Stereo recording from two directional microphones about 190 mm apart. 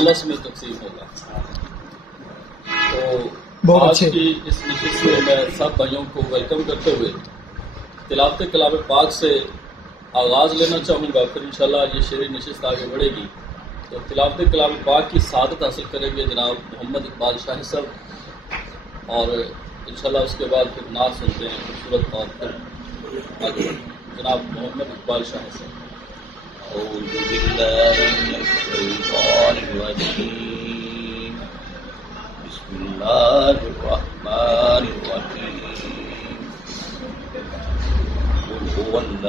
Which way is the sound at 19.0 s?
Centre (ahead or behind).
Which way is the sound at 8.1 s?
Centre (ahead or behind).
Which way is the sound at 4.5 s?
Centre (ahead or behind).